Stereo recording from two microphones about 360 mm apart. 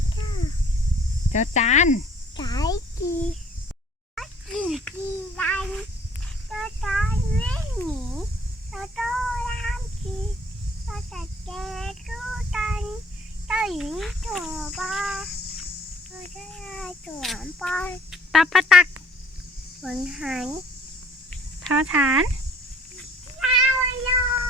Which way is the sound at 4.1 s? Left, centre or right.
Centre.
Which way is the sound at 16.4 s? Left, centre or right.
Centre.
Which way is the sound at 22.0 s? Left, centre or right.
Right.